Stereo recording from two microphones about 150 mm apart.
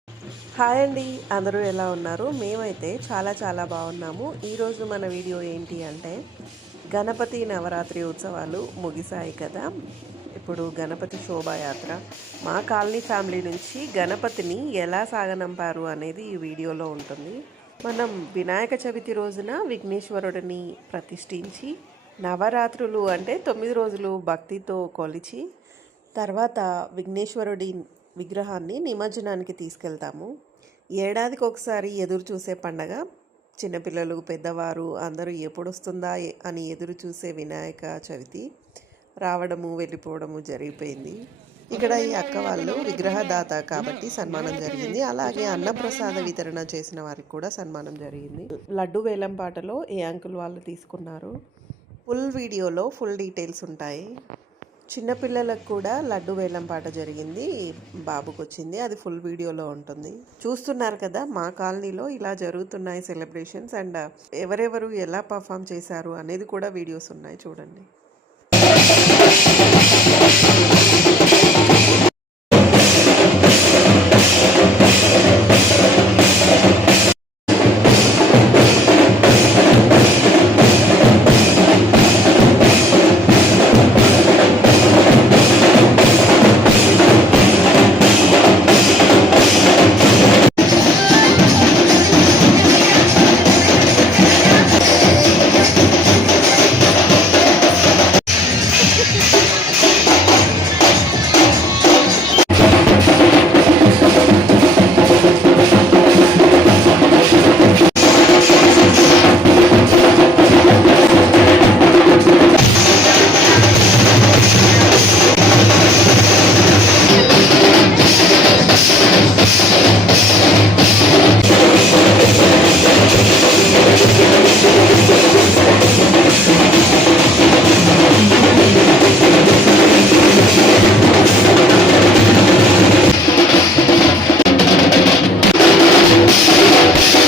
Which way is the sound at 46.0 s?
10° right (ahead or behind).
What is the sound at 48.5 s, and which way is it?
Speech, centre (ahead or behind).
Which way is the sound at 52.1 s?
15° right (ahead or behind).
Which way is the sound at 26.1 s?
20° right (ahead or behind).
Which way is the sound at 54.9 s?
15° right (ahead or behind).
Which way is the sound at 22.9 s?
5° right (ahead or behind).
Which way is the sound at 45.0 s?
15° right (ahead or behind).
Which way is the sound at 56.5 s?
Centre (ahead or behind).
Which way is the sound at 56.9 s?
15° right (ahead or behind).